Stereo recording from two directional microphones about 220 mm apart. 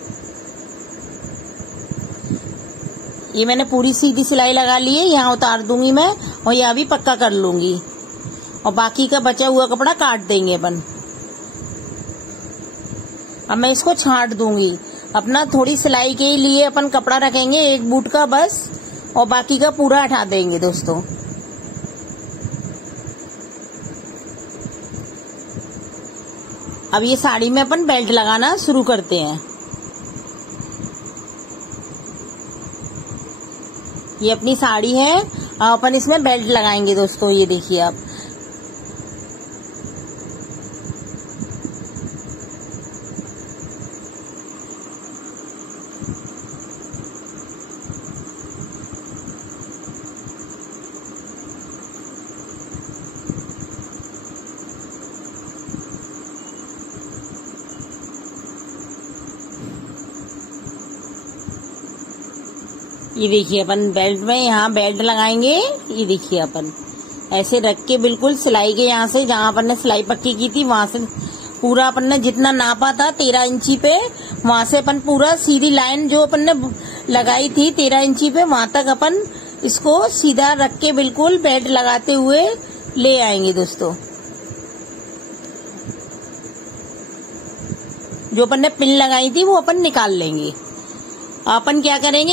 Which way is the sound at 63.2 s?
20° left (ahead or behind).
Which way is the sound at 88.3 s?
20° left (ahead or behind).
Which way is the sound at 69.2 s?
20° left (ahead or behind).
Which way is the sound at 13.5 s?
20° left (ahead or behind).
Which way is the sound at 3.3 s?
20° left (ahead or behind).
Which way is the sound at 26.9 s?
20° left (ahead or behind).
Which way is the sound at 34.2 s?
20° left (ahead or behind).